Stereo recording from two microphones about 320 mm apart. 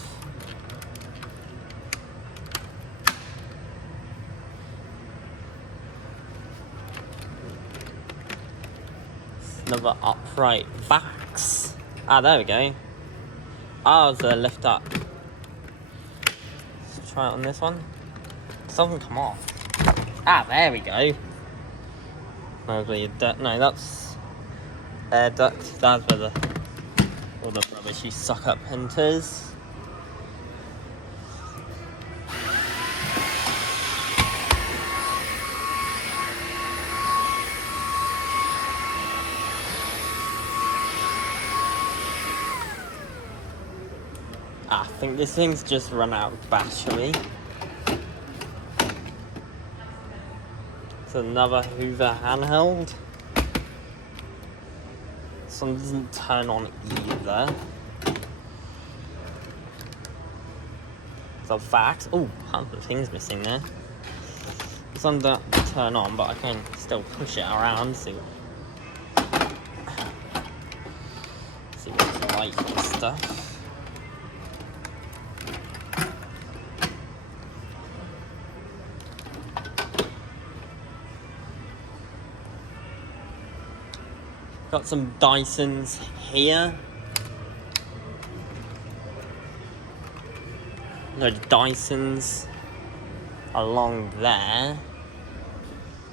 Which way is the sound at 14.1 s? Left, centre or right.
Centre.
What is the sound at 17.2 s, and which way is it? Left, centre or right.
Speech, right.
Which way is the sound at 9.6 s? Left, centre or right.
Centre.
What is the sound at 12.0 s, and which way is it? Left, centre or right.
Speech, centre.